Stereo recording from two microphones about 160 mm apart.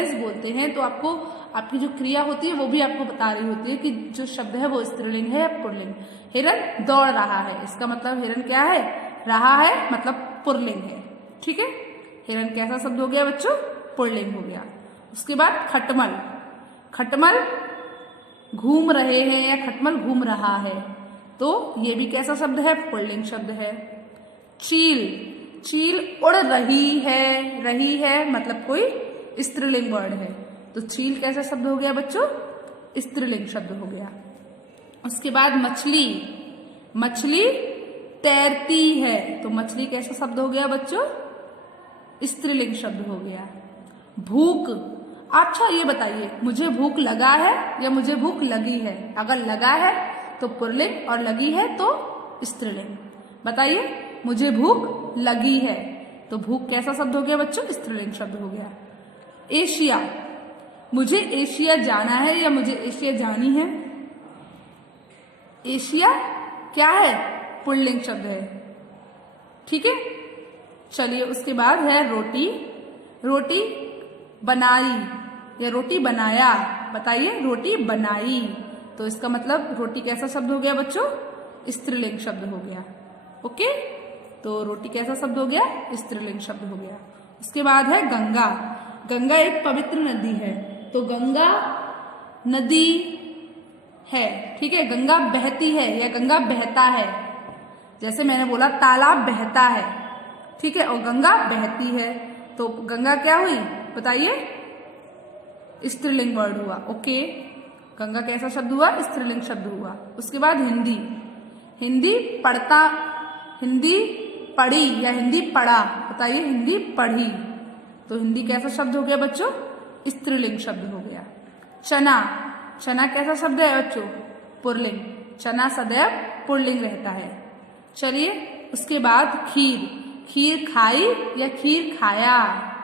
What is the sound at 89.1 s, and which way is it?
A woman's voice, 35° left (ahead or behind).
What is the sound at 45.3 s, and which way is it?
A woman's voice, 30° left (ahead or behind).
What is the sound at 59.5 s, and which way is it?
A woman's voice, 30° left (ahead or behind).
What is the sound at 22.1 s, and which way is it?
A woman's voice, 30° left (ahead or behind).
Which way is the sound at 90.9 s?
50° left (ahead or behind).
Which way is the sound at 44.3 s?
30° left (ahead or behind).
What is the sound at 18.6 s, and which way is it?
A woman's voice, 20° left (ahead or behind).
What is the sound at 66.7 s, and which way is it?
A woman's voice, 25° left (ahead or behind).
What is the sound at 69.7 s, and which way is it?
A woman's voice, 25° left (ahead or behind).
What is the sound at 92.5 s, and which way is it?
A woman's voice, 30° left (ahead or behind).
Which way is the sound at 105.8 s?
20° left (ahead or behind).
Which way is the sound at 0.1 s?
30° left (ahead or behind).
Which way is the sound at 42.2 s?
25° left (ahead or behind).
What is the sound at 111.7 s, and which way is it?
A woman's voice, 25° left (ahead or behind).